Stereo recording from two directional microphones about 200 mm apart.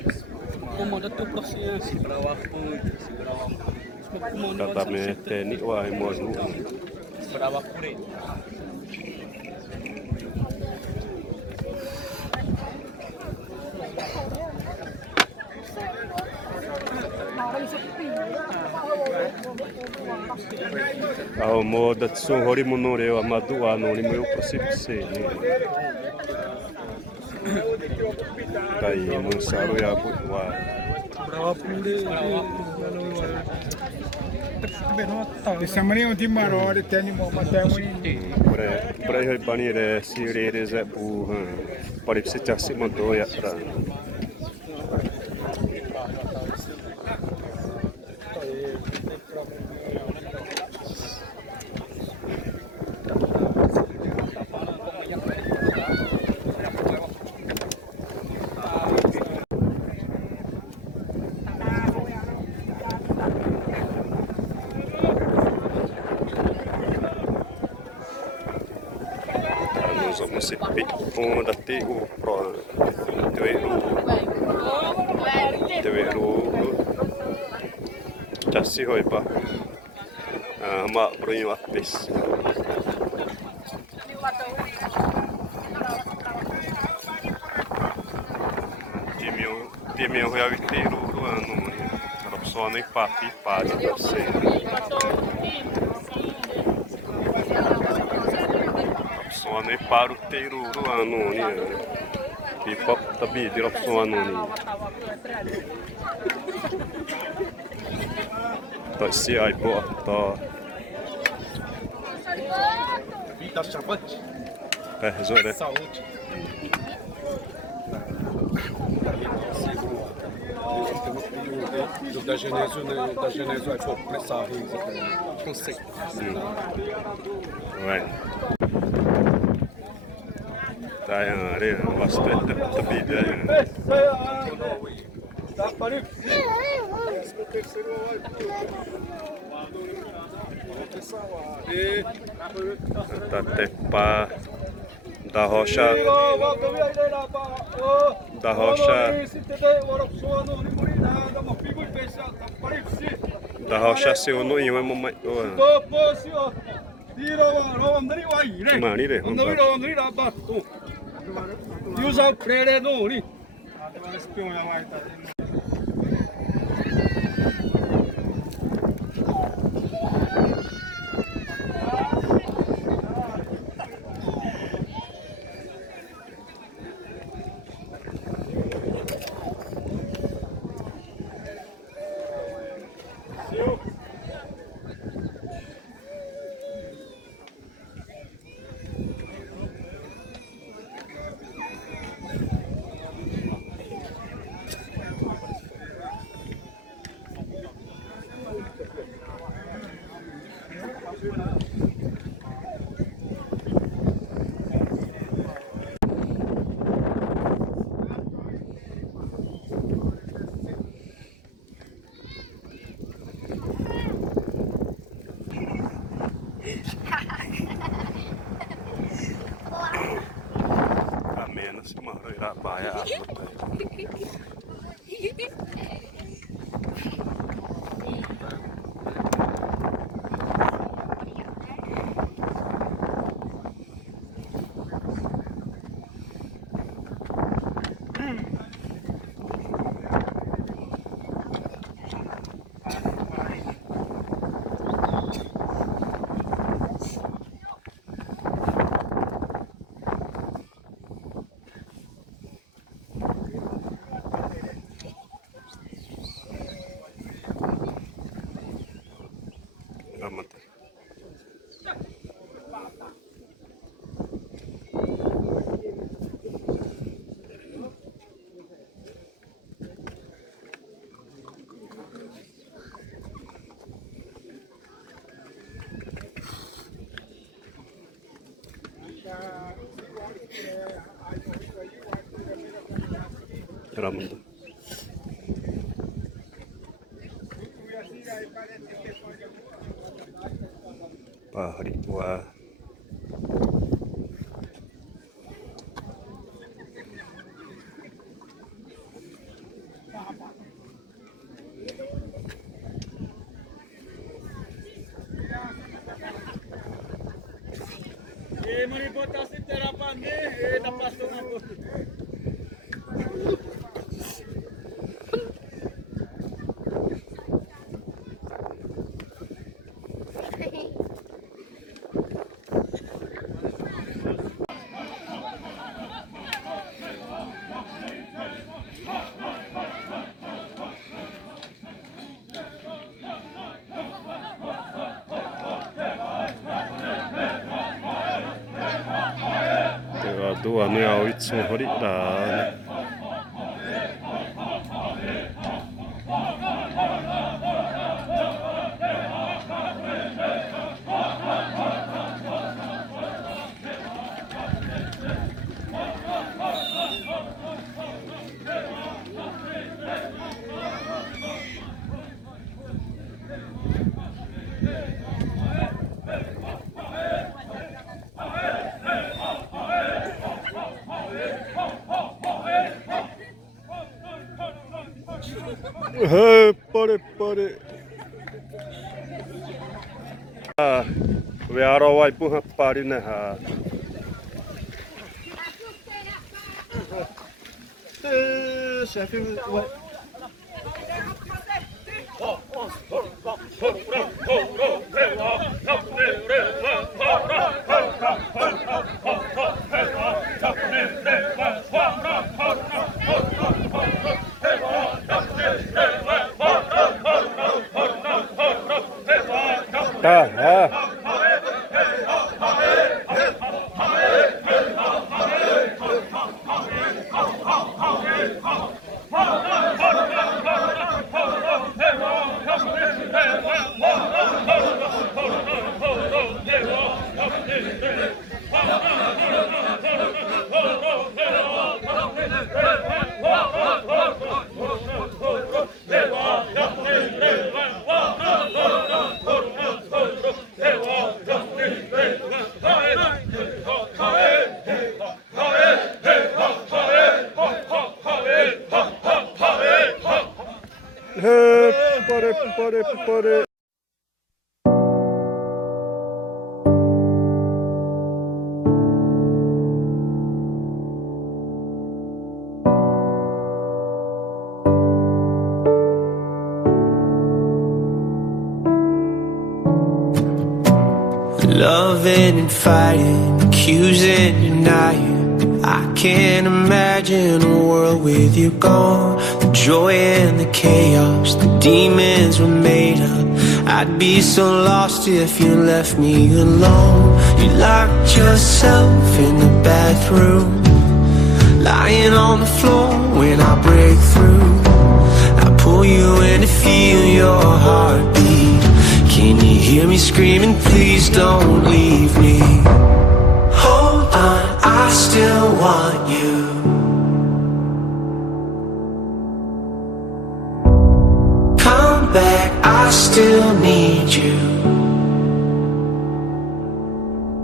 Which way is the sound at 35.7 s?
55° left (ahead or behind).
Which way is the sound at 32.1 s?
40° right (ahead or behind).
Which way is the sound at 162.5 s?
60° right (ahead or behind).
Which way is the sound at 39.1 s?
5° left (ahead or behind).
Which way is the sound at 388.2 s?
55° left (ahead or behind).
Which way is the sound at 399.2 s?
Centre (ahead or behind).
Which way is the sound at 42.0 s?
5° left (ahead or behind).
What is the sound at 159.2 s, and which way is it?
Speech, 65° right (ahead or behind).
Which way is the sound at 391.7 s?
60° left (ahead or behind).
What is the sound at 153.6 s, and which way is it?
A man's voice, centre (ahead or behind).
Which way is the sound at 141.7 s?
55° right (ahead or behind).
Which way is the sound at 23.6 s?
5° left (ahead or behind).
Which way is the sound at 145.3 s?
Centre (ahead or behind).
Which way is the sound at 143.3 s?
10° right (ahead or behind).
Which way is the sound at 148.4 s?
Centre (ahead or behind).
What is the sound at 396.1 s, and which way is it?
Speech, 5° right (ahead or behind).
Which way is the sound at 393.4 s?
15° right (ahead or behind).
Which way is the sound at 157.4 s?
40° right (ahead or behind).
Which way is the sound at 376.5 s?
5° left (ahead or behind).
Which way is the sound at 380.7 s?
Centre (ahead or behind).